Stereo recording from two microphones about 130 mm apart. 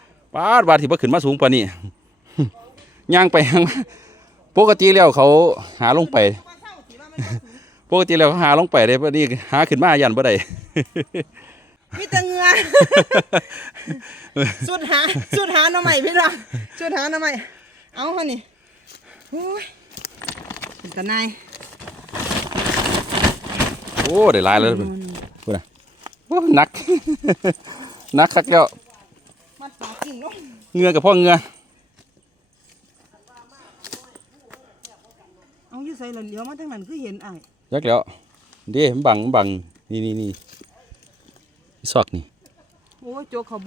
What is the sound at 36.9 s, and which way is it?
Speech, 10° right (ahead or behind).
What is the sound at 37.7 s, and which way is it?
Speech, 45° right (ahead or behind).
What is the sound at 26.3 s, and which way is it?
Speech, 25° right (ahead or behind).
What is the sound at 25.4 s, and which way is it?
Crumpling, 35° right (ahead or behind).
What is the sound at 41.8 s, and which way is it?
Speech, 45° right (ahead or behind).